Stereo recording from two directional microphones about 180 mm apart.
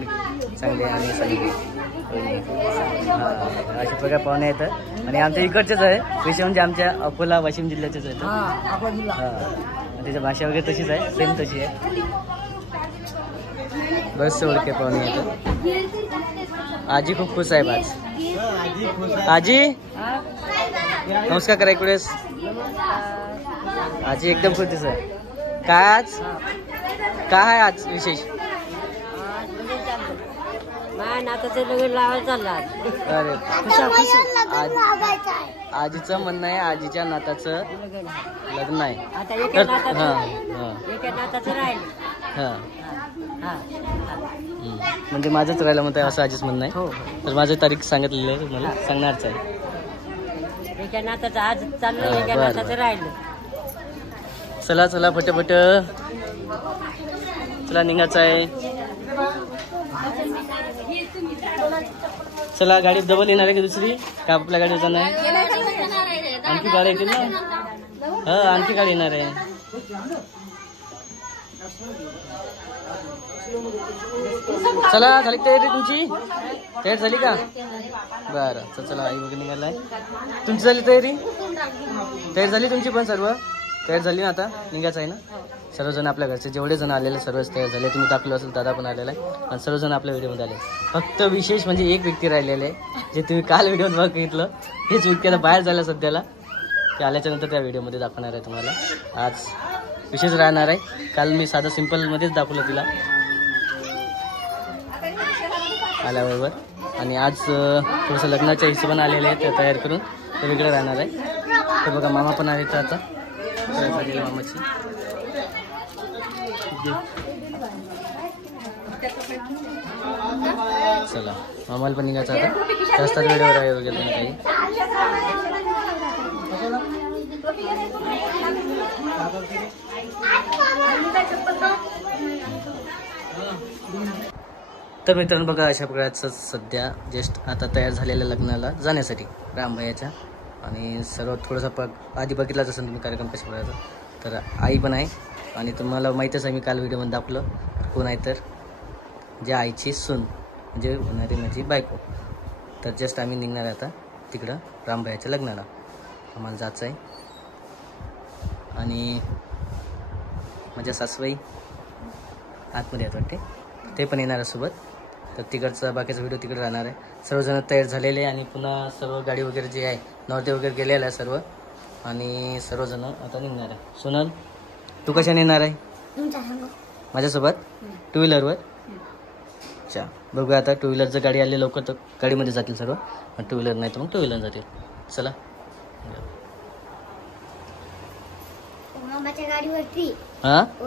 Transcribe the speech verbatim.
चांगले आणि सगळे अशा प्रकारे पाहुणे येतात आणि आमच्या इकडचेच आहे विषय म्हणजे आमच्या अकोला वाशिम जिल्ह्याचेच आहेत. त्याची भाषा वगैरे तशीच आहे सेम तशी आहे. बरेचसे ओळखे पाहुणे येतात. आजी खूप खुश आहे आज. आजी नमस्कार करा इकडेच. आजी एकदम खुश दिसत आहे. काय आज काय आहे आज विशेष? अरे आजीचं म्हणणं आहे आजीच्या नाताचं लग्न आहे. म्हणजे माझंच राहिलं म्हणत आहे असं आजीच म्हणणं आहे. तर माझं तारीख सांगितलेलं आहे मला सांगणारच आहे. चला चला फटाफट चला निघायचं आहे. चला गाडी डबल येणार आहे की दुसरी का आपल्या गाडी जाणार आहे? आणखी गाडी येतील ना. हा आणखी गाडी येणार आहे. चला झाली तयारी तुमची? तयारी झाली का? बरं चल चला आई वगैरे निघालाय. तुमची झाली तयारी? तयारी झाली तुमची पण सर्व तयार झाली ना. आता निघायचं आहे ना. सर्वजण आपल्या घरचे जेवढे जण आलेले सर्वच तयार झाले. तुम्ही दाखवलं असेल दादा पण आलेला आहे आणि सर्वजण आपल्या व्हिडिओमध्ये आले. फक्त विशेष म्हणजे एक व्यक्ती राहिलेले आहे जे तुम्ही काल व्हिडिओत बघितलं. हेच व्यक्ती आता बाहेर झाला सध्याला. ते आल्याच्या नंतर त्या व्हिडिओमध्ये दाखवणार आहे तुम्हाला. आज विशेष राहणार आहे. काल मी साधा सिम्पलमध्येच दाखवलं तिला आल्याबरोबर. आणि आज थोडंसं लग्नाच्या हिशोबाने आलेले आहेत त्या तयार करून ते वेगळं राहणार आहे. तर बघा मामा पण आले तर आता झालेली मामाची चला मामाला पण निघायचं आता. जास्त वेळेवर आहे वगैरे काही. तर मित्रांनो बघा अशा प्रकारचं सध्या जस्ट आता तयार झालेल्या लग्नाला जाण्यासाठी रामभैयाच्या. आणि सर्व थोडंसं पग आधी बघितलाच असेल तुम्ही कार्यक्रम कशा प्रकारचा. तर आई पण आहे आणि तुम्हाला माहीतच आहे मी काल व्हिडिओमध्ये दाखवलं कोण आहे तर जे आईची सून म्हणजे होणारी माझी बायको. तर जस्ट आम्ही निघणार आहे आता तिकडं रामभैयाच्या लग्नाला. आम्हाला जायचं आहे. आणि माझ्या सासूबाई आतमध्ये आहेत वाटते ते पण येणार आहे सोबत. तर तिकडचा बाकीचा व्हिडिओ तिकडे राहणार आहे. सर्वजण तयार झालेले आणि पुन्हा सर्व गाडी वगैरे जे आहे नॉर्थे वगैरे गेलेलं आहे सर्व. आणि सर्वजण आता निघणार आहे. सोनल तू कशाने येणार आहे? माझ्यासोबत टू व्हीलरवर. अच्छा बघूया आता टू व्हीलरचं गाडी आली लवकर तर गाडीमध्ये जातील सर्व. टू व्हीलर नाही तर मग टू व्हीलर जातील. चला गाडीवरती. हां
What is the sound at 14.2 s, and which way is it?
Speech, 15° left (ahead or behind).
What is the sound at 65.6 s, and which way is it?
Chatter, 60° left (ahead or behind).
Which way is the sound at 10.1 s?
10° left (ahead or behind).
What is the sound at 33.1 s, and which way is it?
A child's voice, 20° left (ahead or behind).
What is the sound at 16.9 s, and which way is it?
Speech, 20° left (ahead or behind).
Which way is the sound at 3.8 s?
10° left (ahead or behind).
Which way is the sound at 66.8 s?
40° left (ahead or behind).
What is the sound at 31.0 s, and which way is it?
Speech, centre (ahead or behind).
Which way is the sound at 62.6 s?
35° left (ahead or behind).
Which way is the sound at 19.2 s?
20° left (ahead or behind).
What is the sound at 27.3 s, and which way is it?
A child's voice, 20° left (ahead or behind).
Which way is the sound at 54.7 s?
30° left (ahead or behind).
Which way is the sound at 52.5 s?
5° right (ahead or behind).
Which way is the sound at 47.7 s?
25° left (ahead or behind).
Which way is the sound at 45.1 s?
15° left (ahead or behind).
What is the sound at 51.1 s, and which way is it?
A woman's voice, centre (ahead or behind).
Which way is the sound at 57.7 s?
35° left (ahead or behind).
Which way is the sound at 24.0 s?
20° left (ahead or behind).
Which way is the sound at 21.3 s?
20° left (ahead or behind).